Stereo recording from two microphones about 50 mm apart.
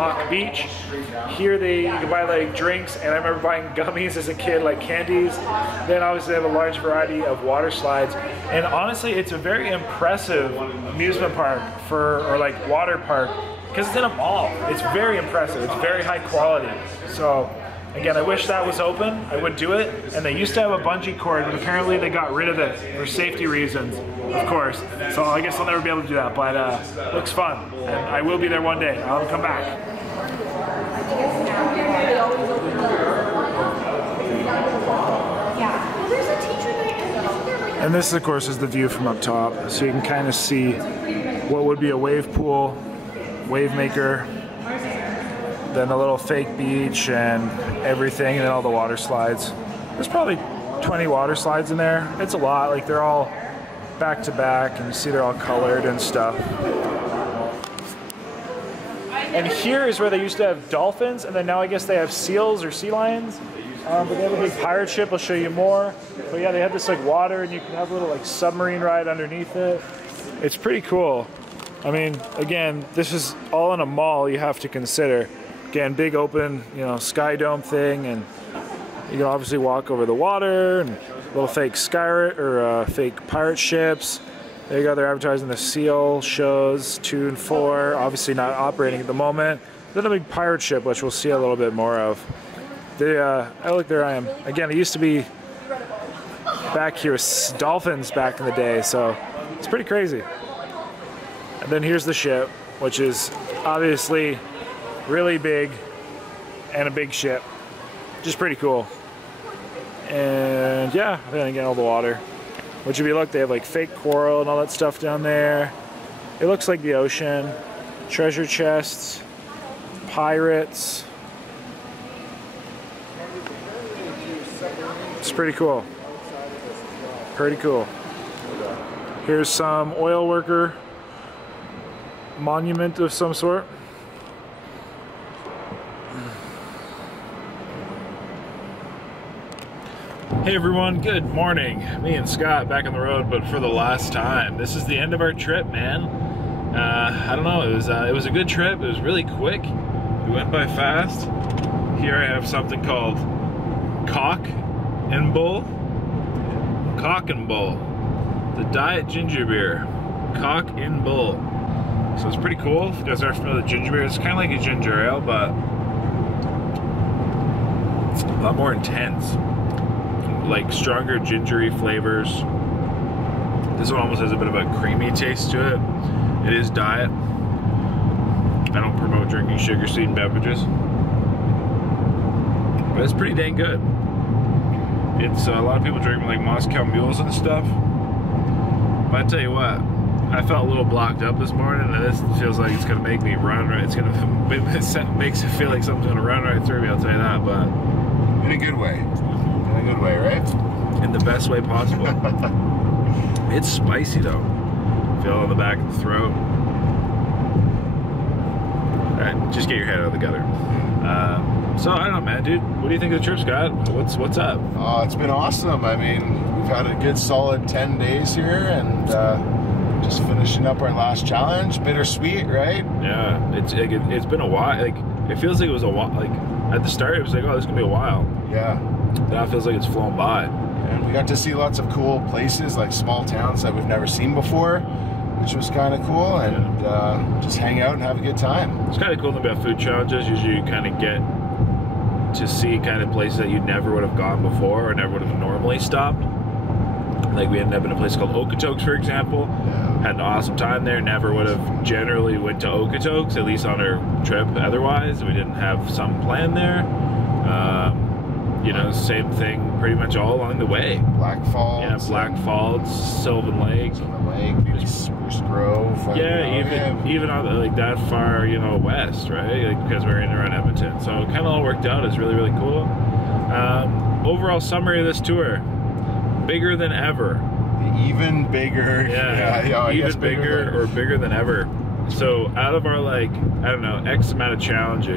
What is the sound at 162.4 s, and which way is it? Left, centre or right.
Speech, centre.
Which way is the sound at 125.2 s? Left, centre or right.
Centre.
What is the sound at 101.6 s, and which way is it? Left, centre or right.
Speech, centre.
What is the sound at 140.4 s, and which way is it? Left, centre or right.
Speech, centre.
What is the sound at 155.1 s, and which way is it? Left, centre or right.
Speech, right.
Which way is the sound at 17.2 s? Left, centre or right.
Centre.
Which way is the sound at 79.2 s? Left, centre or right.
Centre.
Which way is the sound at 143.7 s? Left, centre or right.
Centre.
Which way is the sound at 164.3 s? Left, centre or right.
Centre.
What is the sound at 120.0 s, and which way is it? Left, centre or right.
Speech, centre.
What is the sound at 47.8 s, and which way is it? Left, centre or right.
Speech, centre.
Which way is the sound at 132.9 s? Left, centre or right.
Centre.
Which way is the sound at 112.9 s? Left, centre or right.
Centre.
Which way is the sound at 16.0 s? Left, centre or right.
Left.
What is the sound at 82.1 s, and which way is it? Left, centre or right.
Speech, centre.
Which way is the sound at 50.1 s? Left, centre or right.
Centre.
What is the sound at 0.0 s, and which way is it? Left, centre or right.
A man's voice, centre.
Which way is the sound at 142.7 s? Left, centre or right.
Centre.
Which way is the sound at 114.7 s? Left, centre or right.
Centre.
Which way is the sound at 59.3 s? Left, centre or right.
Centre.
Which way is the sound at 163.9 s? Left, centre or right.
Centre.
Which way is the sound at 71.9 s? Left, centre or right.
Centre.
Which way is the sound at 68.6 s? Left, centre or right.
Centre.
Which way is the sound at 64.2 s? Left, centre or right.
Centre.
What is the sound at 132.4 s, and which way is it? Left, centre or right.
Speech, centre.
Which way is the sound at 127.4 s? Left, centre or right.
Centre.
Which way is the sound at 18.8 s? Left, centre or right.
Centre.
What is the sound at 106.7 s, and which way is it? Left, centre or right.
Speech, centre.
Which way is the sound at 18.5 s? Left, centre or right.
Centre.